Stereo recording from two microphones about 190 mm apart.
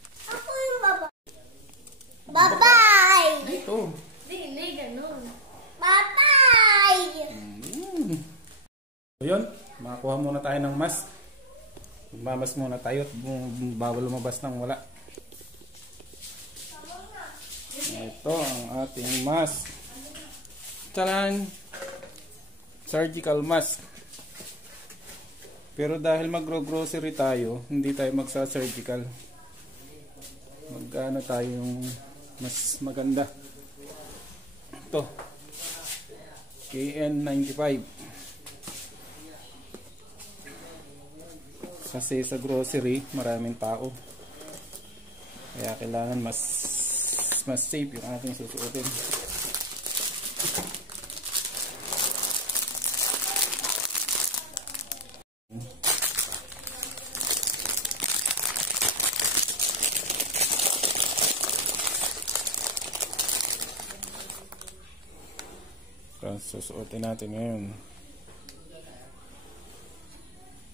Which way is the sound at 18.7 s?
15° right (ahead or behind).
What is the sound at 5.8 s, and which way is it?
Child singing, 25° right (ahead or behind).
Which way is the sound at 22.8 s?
10° left (ahead or behind).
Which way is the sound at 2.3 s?
25° right (ahead or behind).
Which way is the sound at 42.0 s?
10° right (ahead or behind).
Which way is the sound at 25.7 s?
Centre (ahead or behind).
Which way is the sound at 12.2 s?
5° right (ahead or behind).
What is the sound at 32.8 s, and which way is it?
Speech, 30° right (ahead or behind).